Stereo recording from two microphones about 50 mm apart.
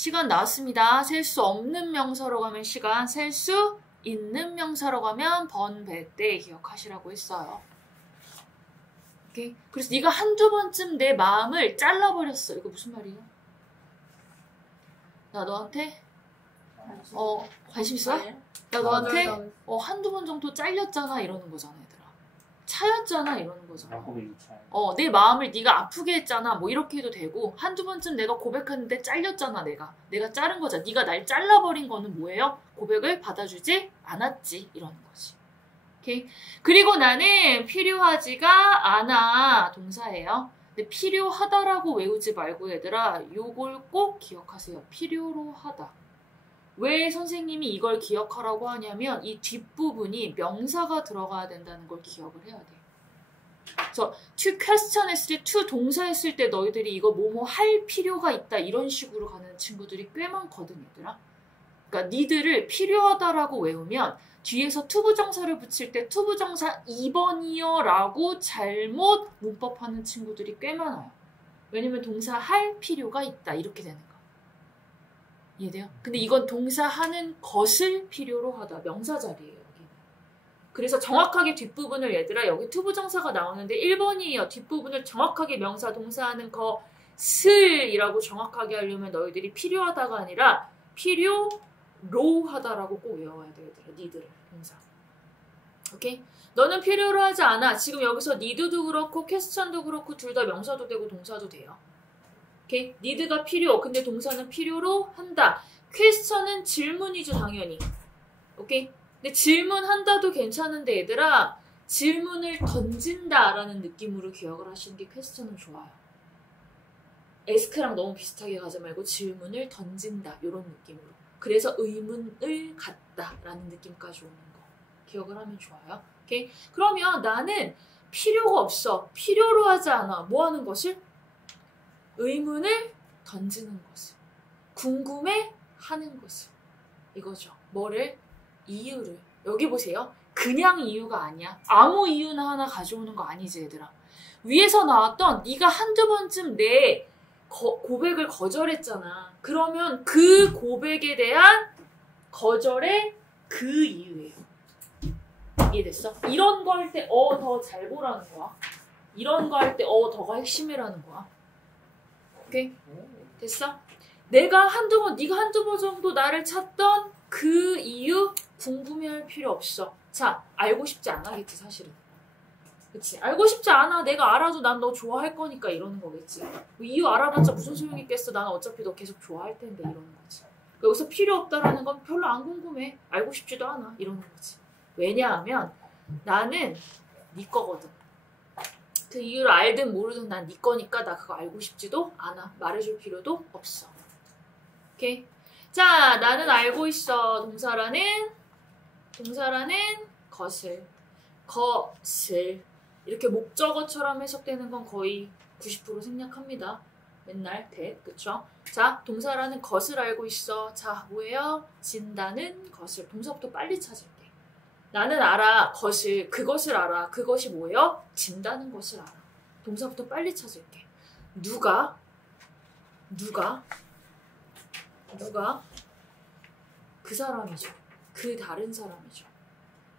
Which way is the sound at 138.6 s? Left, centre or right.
Centre.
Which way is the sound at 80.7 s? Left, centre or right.
Centre.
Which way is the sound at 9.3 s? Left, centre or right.
Centre.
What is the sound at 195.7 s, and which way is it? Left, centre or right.
A woman's voice, centre.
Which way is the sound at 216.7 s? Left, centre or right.
Centre.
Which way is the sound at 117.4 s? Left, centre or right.
Centre.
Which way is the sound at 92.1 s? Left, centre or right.
Centre.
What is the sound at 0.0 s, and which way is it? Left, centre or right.
A woman's voice, centre.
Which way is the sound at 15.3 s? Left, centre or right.
Centre.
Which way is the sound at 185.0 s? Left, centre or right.
Centre.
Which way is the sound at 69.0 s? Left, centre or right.
Right.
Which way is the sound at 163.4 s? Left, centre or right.
Centre.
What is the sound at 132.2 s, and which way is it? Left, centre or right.
A woman's voice, centre.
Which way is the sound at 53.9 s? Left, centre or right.
Centre.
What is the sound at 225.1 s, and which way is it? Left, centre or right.
Speech, centre.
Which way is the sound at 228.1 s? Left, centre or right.
Centre.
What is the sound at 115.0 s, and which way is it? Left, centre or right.
Speech, centre.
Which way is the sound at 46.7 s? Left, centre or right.
Right.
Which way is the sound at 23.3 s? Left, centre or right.
Right.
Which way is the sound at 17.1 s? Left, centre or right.
Centre.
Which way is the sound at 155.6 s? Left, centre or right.
Right.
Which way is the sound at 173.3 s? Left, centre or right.
Centre.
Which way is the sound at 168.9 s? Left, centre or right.
Centre.